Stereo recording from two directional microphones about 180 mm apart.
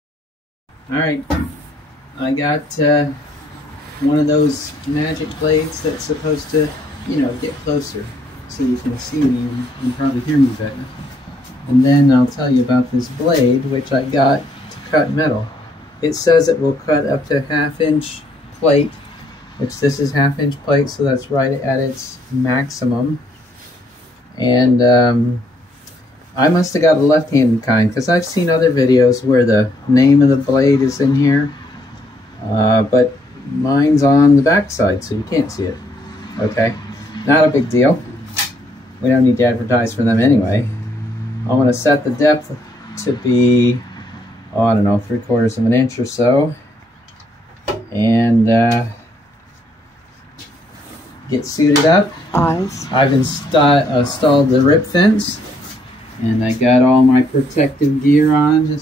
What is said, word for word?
Alright, I got uh, one of those magic blades that's supposed to, you know, get closer so you can see me and, and probably hear me better. And then I'll tell you about this blade, which I got to cut metal. It says it will cut up to half inch plate, which this is half inch plate, so that's right at its maximum. And um, I must have got a left-handed kind, because I've seen other videos where the name of the blade is in here, uh, but mine's on the back side, so you can't see it. Okay, not a big deal. We don't need to advertise for them anyway. I'm going to set the depth to be, oh, I don't know, three quarters of an inch or so, and uh, get suited up. Eyes. I've insta uh, installed the rip fence, and I got all my protective gear on.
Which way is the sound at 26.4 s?
15° left (ahead or behind).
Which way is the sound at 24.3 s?
25° left (ahead or behind).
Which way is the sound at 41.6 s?
15° left (ahead or behind).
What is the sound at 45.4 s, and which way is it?
Speech, 15° left (ahead or behind).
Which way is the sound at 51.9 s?
15° left (ahead or behind).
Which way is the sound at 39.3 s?
15° left (ahead or behind).